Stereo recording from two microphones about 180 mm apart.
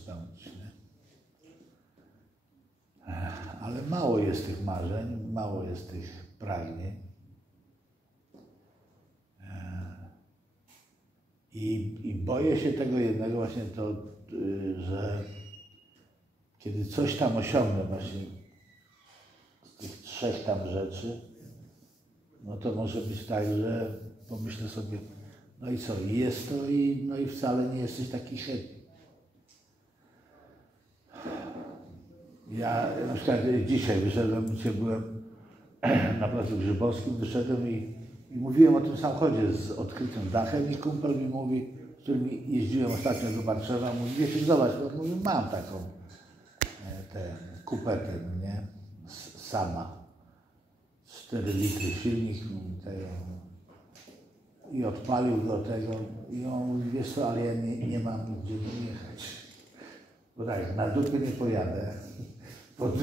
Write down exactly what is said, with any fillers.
spełnić, nie? Ale mało jest tych marzeń, mało jest tych pragnień. I, i boję się tego jednego właśnie to, że kiedy coś tam osiągnę właśnie z tych trzech tam rzeczy, no to może być tak, że pomyślę sobie, no i co, jest to i, no i wcale nie jesteś taki happy. Ja na przykład dzisiaj wyszedłem, dzisiaj byłem na Placu Grzybowskim, wyszedłem i, i mówiłem o tym samochodzie z odkrytym dachem i kumpel mi mówi, z którym jeździłem ostatnio do Warszawa, mówi, wiecie, zobacz, bo mówię, mam taką tę kupetę, nie, sama, cztery litry silnik tego, i odpalił do tego i on mówi, wiesz co, ale ja nie, nie mam gdzie jechać, bo tak, na dupę nie pojadę.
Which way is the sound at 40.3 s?
15° right (ahead or behind).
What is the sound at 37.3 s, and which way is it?
A man's voice, 20° right (ahead or behind).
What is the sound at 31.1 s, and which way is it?
Gasp, 15° right (ahead or behind).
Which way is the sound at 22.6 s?
15° right (ahead or behind).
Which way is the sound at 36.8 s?
5° right (ahead or behind).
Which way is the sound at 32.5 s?
15° right (ahead or behind).